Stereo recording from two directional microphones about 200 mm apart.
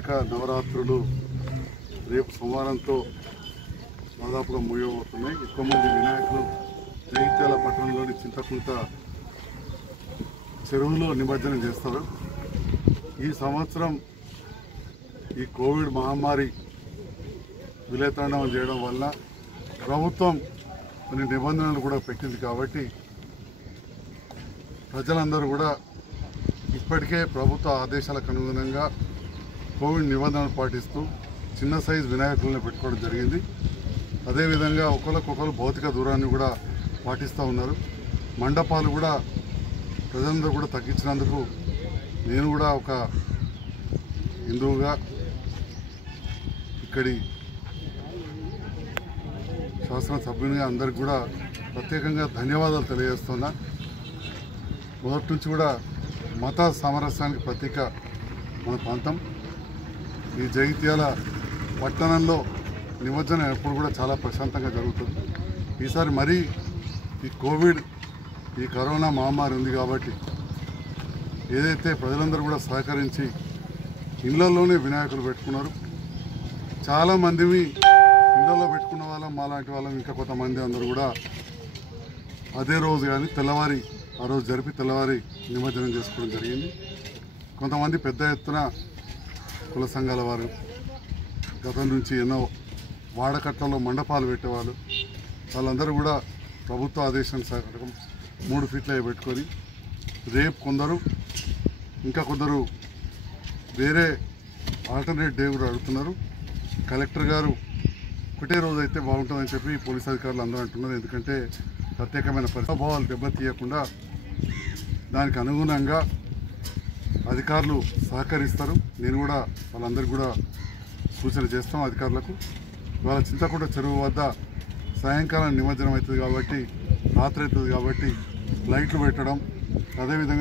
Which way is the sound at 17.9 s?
10° left (ahead or behind).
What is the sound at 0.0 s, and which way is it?
Speech, 15° left (ahead or behind).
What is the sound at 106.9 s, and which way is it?
Speech, 10° left (ahead or behind).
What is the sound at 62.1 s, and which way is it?
Speech, 15° left (ahead or behind).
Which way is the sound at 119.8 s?
15° left (ahead or behind).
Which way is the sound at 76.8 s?
10° left (ahead or behind).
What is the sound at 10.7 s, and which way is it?
Speech, 10° left (ahead or behind).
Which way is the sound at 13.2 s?
10° left (ahead or behind).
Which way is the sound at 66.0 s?
10° left (ahead or behind).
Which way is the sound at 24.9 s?
5° left (ahead or behind).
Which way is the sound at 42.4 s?
5° left (ahead or behind).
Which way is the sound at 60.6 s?
5° left (ahead or behind).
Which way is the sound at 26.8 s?
10° left (ahead or behind).